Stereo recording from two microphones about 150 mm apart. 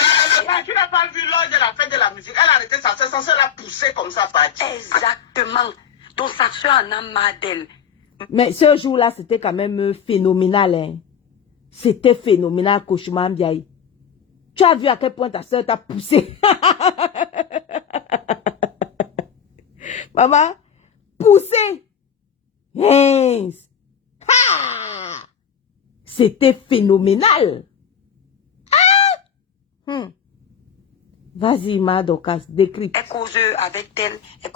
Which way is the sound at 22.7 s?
45° left (ahead or behind).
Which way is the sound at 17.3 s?
55° left (ahead or behind).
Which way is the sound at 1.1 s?
35° left (ahead or behind).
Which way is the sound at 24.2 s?
45° left (ahead or behind).